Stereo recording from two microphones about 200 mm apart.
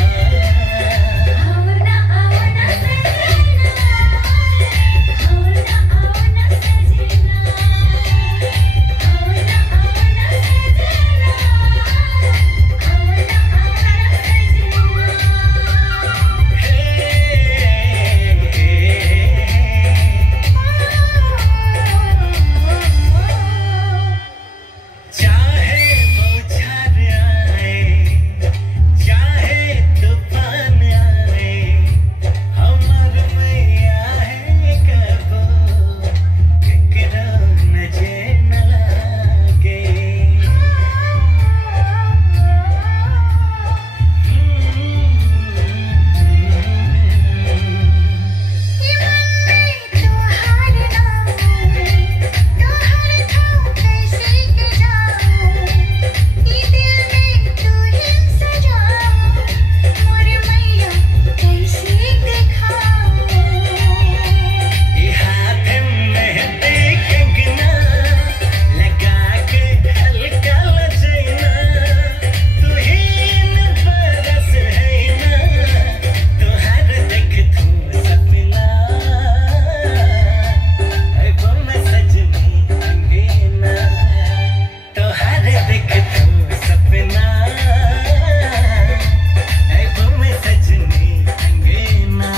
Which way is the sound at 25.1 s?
40° left (ahead or behind).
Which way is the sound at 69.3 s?
40° left (ahead or behind).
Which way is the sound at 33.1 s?
40° left (ahead or behind).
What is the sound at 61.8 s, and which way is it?
Music, 35° left (ahead or behind).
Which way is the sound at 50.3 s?
40° left (ahead or behind).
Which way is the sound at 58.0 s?
35° left (ahead or behind).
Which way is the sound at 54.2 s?
40° left (ahead or behind).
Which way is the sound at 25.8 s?
20° left (ahead or behind).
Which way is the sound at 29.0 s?
40° left (ahead or behind).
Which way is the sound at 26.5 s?
40° left (ahead or behind).